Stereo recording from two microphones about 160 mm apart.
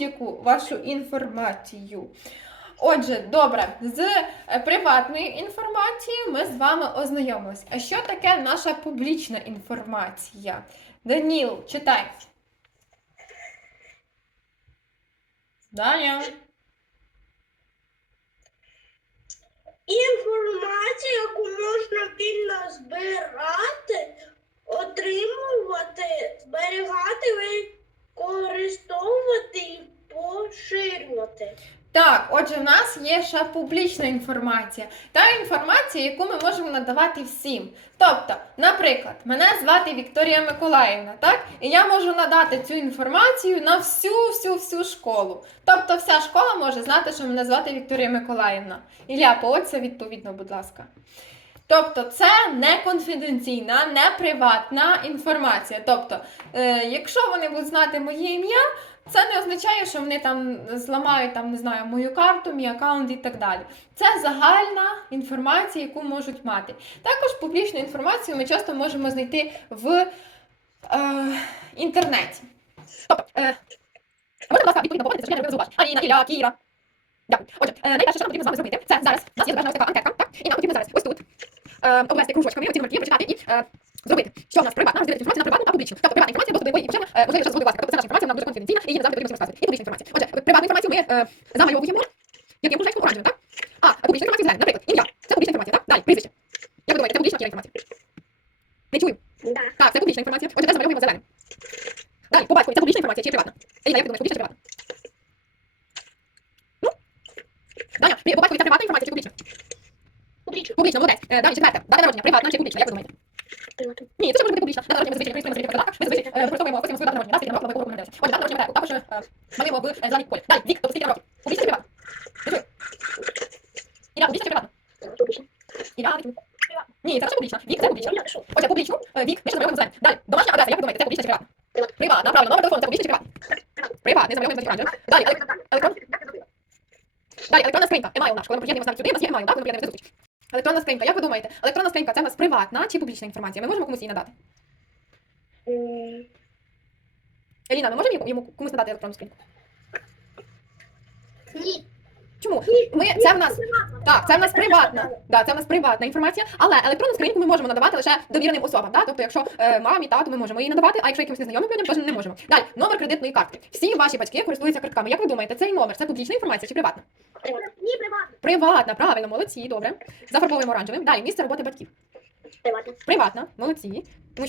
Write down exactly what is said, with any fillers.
будь-яку вашу інформацію. Отже, добре, з приватної інформації ми з вами ознайомились. А що таке наша публічна інформація? Даніл, читай. Даня. Інформація, яку можна вільно збирати, отримувати, зберігати, використовувати і поширювати. Так, отже, в нас є ще публічна інформація. Та інформація, яку ми можемо надавати всім. Тобто, наприклад, мене звати Вікторія Миколаївна, так? І я можу надати цю інформацію на всю-всю-всю школу. Тобто, вся школа може знати, що мене звати Вікторія Миколаївна. Ілля, поводься відповідно, будь ласка. Тобто, це не конфіденційна, не приватна інформація. Тобто, е, якщо вони будуть знати моє ім'я, це не означає, що вони там зламають, там, не знаю, мою карту, мій аккаунт і так далі. Це загальна інформація, яку можуть мати. Також публічну інформацію ми часто можемо знайти в е, інтернеті. Тобто, е, можна, будь ласка, відповідно поводити, що я не робила зауваження. Аліна, Ілля, Кіра. Дякую. Отже, е, найперше, що нам потрібно з вами зробити, це зараз, у нас є зображена ось така анкетка, так? І нам потрібно зараз ось тут е, обвести кружочками, оці номерки, прочитати і е, зробити, що в нас приватна, розділити інформацію на приватну та публічну. Тобто приватна інформація, доступ до якої і поширення, можливо, ще згодити. Тобто це наша інформація, вона дуже конфіденційна, і її не завжди потрібно всім розказувати. І публічна інформація. Отже, приватну інформацію ми е, замальовуємо, яким кружечком оранжевим, так? А публічну інформацію зеленим. Наприклад, ім'я. Це публічна інформація, так? Далі, прізвище. Як ви думаєте, це публічна чи інформація? Не чую. Да. Так, це публічна інформація. Отже, це замальовуємо зеленим. Далі, по батькові, це публічна інформація чи приватна? Еліна, як ти думаєш, публічна чи приватна? Ну? Даня, по батькові, це приватна інформація чи публічна? Публічна. Публічна, молодець. Е, далі, четверте. Дата народження, приватна чи публічна, як ви думаєте? Приватна. Ні, це може бути публічна. Дата народження ми зазвичай реєструємо на датах, ми зазвичай використовуємо ось свою дату народження, скільки років, коли ми народилися. Отже, дата народження також малюємо в зеленій полі. Далі, вік, тобто скільки років? Публічна чи приватна? Не чую. Ілля, публічна чи приватна? Публічна. Ілля, не чую. Ні, це теж публічна. Вік, це публічна. Отже, публічну, вік, ми ще замальовуємо зеленим. Далі, домашня адреса, як ви думаєте, це публічна чи приватна? Приватна, правильно, номер телефону, це публічна чи приватна? Приватна, замальовуємо зеленим. Далі, електрон. Далі, електронна скринька, емайл наш, коли ми приєднуємося сюди, у нас є емайл, так, коли ми приєднуємося до зустрічі. Електронна скринька, як ви думаєте, електронна скринька це в нас приватна чи публічна інформація? Ми можемо комусь її надати? Mm. Еліна, ми можемо йому комусь надати електронну скриньку? Ні. Чому? Ми, це в нас, так, це в нас приватна, да, це в нас приватна інформація, але електронну скриньку ми можемо надавати лише довіреним особам, да? Тобто, якщо е, мамі, тату, ми можемо її надавати, а якщо якимось незнайомим людям, то не можемо. Далі, номер кредитної картки. Всі ваші батьки користуються картками. Як ви думаєте, цей номер, це публічна інформація чи приватна? Ні, приватна. Приватна, правильно, молодці, добре. Зафарбовуємо оранжевим. Далі, місце роботи батьків. Приватна. Приватна, молодці. Тому що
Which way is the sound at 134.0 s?
55° left (ahead or behind).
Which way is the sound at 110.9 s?
65° left (ahead or behind).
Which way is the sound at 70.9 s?
45° left (ahead or behind).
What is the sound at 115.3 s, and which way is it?
Speech, 35° left (ahead or behind).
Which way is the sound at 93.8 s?
60° left (ahead or behind).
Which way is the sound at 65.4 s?
40° left (ahead or behind).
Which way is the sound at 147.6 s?
55° left (ahead or behind).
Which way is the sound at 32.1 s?
35° left (ahead or behind).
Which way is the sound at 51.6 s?
35° left (ahead or behind).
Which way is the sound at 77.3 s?
40° left (ahead or behind).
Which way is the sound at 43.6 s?
40° left (ahead or behind).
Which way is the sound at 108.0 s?
60° left (ahead or behind).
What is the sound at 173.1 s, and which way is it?
A woman's voice, 50° left (ahead or behind).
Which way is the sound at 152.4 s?
55° left (ahead or behind).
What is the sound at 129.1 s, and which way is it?
Gargling, 35° left (ahead or behind).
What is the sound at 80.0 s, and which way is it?
A woman's voice, 50° left (ahead or behind).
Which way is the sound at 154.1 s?
55° left (ahead or behind).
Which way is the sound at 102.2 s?
55° left (ahead or behind).